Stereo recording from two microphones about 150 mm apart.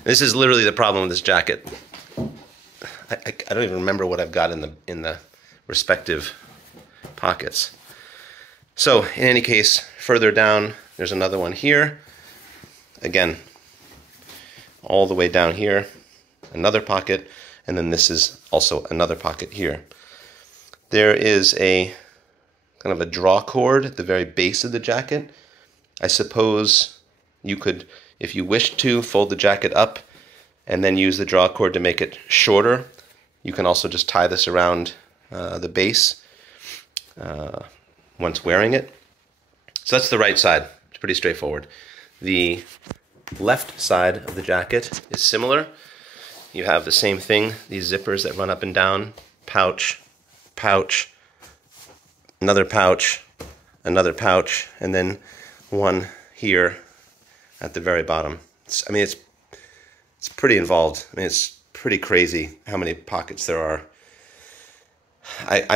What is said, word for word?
This is literally the problem with this jacket. I, I, I don't even remember what I've got in the in the respective pockets. So in any case, further down, there's another one here. Again, all the way down here, another pocket, and then this is also another pocket here. There is a kind of a draw cord at the very base of the jacket. I suppose you could, if you wished to, fold the jacket up and then use the draw cord to make it shorter. You can also just tie this around uh, the base uh, once wearing it. So that's the right side. It's pretty straightforward. The left side of the jacket is similar. You have the same thing, these zippers that run up and down, pouch, pouch, another pouch, another pouch, and then one here at the very bottom. It's, I mean, it's it's pretty involved. I mean, it's pretty crazy how many pockets there are. I,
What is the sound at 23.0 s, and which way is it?
Speech, 5° left (ahead or behind).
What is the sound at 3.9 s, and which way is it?
Speech, 25° left (ahead or behind).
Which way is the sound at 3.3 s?
35° left (ahead or behind).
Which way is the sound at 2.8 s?
10° left (ahead or behind).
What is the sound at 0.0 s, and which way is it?
Speech, 15° left (ahead or behind).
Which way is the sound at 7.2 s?
10° left (ahead or behind).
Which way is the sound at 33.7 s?
15° left (ahead or behind).